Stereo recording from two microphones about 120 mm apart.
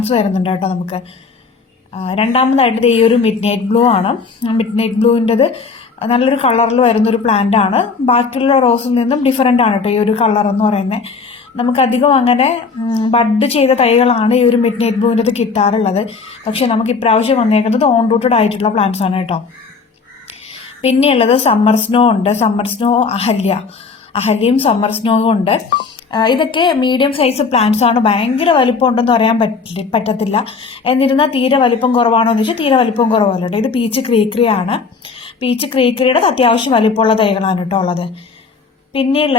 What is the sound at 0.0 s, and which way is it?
A woman's voice, 55° left (ahead or behind).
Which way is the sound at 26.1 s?
40° left (ahead or behind).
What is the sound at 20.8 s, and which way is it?
A woman's voice, 60° left (ahead or behind).